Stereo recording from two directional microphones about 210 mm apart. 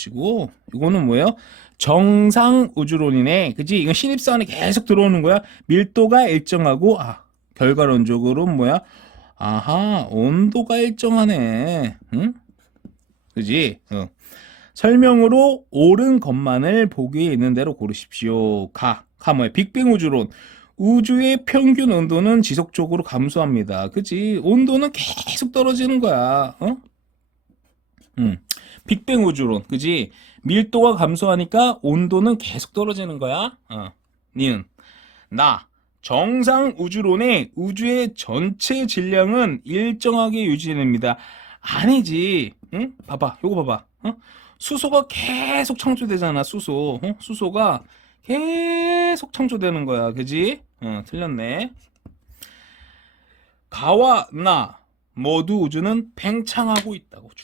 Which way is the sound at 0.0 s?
45° right (ahead or behind).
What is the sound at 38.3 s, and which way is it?
Speech, 35° right (ahead or behind).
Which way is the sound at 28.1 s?
35° right (ahead or behind).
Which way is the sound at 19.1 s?
40° right (ahead or behind).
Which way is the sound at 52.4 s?
35° right (ahead or behind).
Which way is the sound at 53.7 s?
30° right (ahead or behind).